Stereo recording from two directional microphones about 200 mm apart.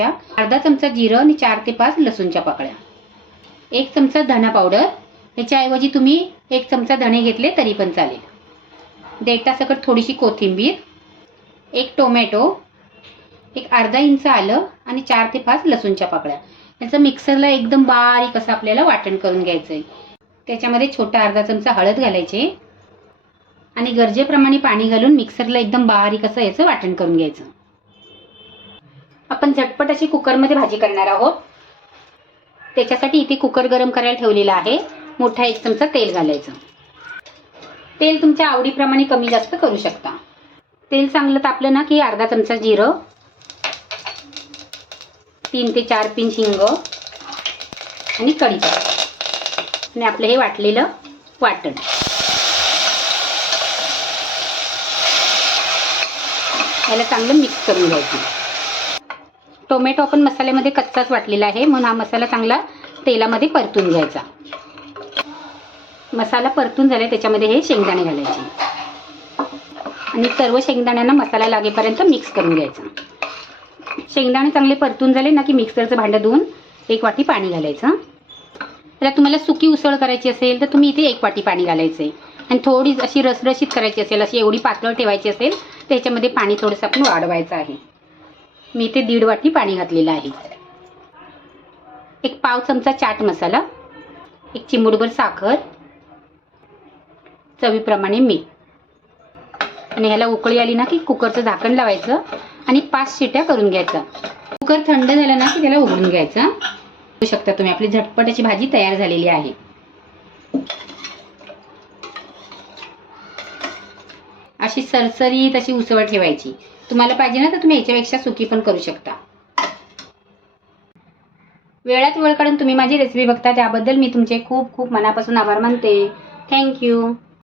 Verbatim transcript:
अर्धा चमचा जिरं आणि चार ते पाच लसूणच्या पाकळ्या, एक चमचा धना पावडर, ह्याच्याऐवजी तुम्ही एक चमचा धणे घेतले तरी पण चालेल, देठासकट थोडीशी कोथिंबीर, एक टोमॅटो, एक अर्धा इंच आलं आणि चार ते पाच लसूणच्या पाकळ्या. याचं मिक्सरला एकदम बारीक असं आपल्याला वाटण करून घ्यायचं आहे. त्याच्यामध्ये छोटा अर्धा चमचा हळद घालायचे आणि गरजेप्रमाणे पाणी घालून मिक्सरला एकदम बारीक असं याचं वाटण करून घ्यायचं. आपण झटपट अशी कुकरमध्ये भाजी करणार आहोत. त्याच्यासाठी इथे कुकर गरम करायला ठेवलेला आहे. मोठा एक चमचा तेल घालायचं. तेल तुमच्या आवडीप्रमाणे कमी जास्त करू शकता. तेल चांगलं तापलं ना की अर्धा चमचा जिरं, तीन ते चार पिंच हिंग आणि कढीपत्ता आणि आपलं हे वाटलेलं वाटण. याला चांगलं मिक्स करून घ्यायचं. टोमॅटो आपण मसाल्यामध्ये कच्चाच वाटलेला आहे म्हणून हा मसाला चांगला तेलामध्ये परतून घ्यायचा. मसाला परतून झाला त्याच्यामध्ये हे शेंगदाणे घालायचे आणि सर्व शेंगदाण्यांना मसाला लागेपर्यंत मिक्स करून घ्यायचा. शेंगदाणे चांगले परतून झाले ना की मिक्सरचं भांडं धुवून एक वाटी पाणी घालायचं. त्याला तुम्हाला सुकी उसळ करायची असेल तर तुम्ही इथे एक वाटी पाणी घालायचं आहे आणि थोडी अशी रसरशीत करायची असेल, अशी एवढी पातळ ठेवायची असेल तर ह्याच्यामध्ये पाणी थोडंसं आपण वाढवायचं आहे. मी इथे दीड वाटी पाणी घातलेलं आहे. एक पाव चमचा चाट मसाला, एक चिमूटभर साखर, चवीप्रमाणे मीठ आणि ह्याला उकळी आली ना की कुकरचं झाकण लावायचं आणि पाच शिट्या करून घ्यायचं. कुकर थंड झालं ना की त्याला उघडून घ्यायचं. बघू शकता तुम्ही आपली झटपट अशी भाजी तयार झालेली आहे. अशी सरसरीत अशी उसळ ठेवायची. तुम्हाला पाहिजे ना तर तुम्ही याच्यापेक्षा सुकी पण करू शकता. वेळात वेळ काढून तुम्ही माझी रेसिपी बघता त्याबद्दल मी तुमचे खूप खूप मनापासून आभार मानते. थँक्यू.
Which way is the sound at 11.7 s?
50° right (ahead or behind).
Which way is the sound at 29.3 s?
10° left (ahead or behind).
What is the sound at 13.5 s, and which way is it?
A woman's voice, 50° right (ahead or behind).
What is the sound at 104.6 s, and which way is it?
Speech, 45° right (ahead or behind).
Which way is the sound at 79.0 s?
Centre (ahead or behind).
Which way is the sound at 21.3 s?
45° right (ahead or behind).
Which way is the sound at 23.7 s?
45° right (ahead or behind).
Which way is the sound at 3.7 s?
50° right (ahead or behind).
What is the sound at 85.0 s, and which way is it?
Speech, centre (ahead or behind).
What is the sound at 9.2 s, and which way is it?
A woman's voice, 50° right (ahead or behind).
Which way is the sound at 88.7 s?
Centre (ahead or behind).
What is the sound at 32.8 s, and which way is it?
A woman's voice, 5° left (ahead or behind).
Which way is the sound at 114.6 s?
50° right (ahead or behind).